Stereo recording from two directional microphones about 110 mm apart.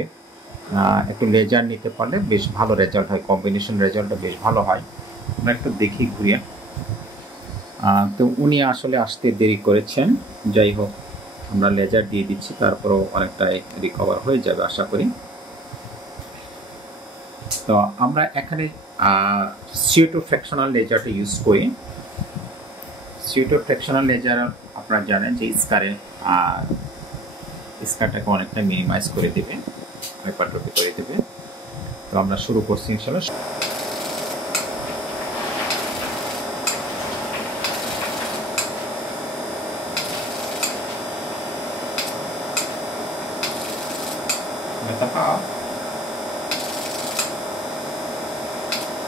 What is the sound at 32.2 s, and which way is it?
Speech, 45° right (ahead or behind).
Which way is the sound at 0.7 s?
40° right (ahead or behind).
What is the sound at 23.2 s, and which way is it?
Speech, 45° right (ahead or behind).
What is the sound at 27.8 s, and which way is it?
Speech, 50° right (ahead or behind).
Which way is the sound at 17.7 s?
50° right (ahead or behind).